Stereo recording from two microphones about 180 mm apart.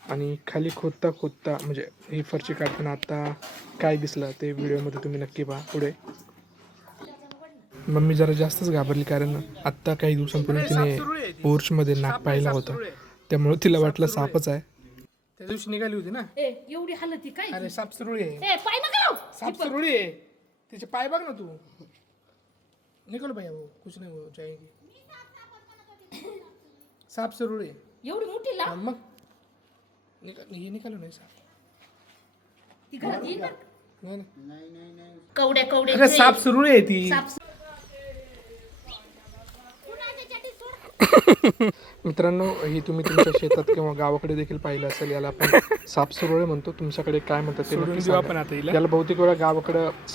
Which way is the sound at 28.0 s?
35° left (ahead or behind).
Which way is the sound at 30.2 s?
30° left (ahead or behind).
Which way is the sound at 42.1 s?
Centre (ahead or behind).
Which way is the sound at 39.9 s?
25° right (ahead or behind).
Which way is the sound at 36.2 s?
10° left (ahead or behind).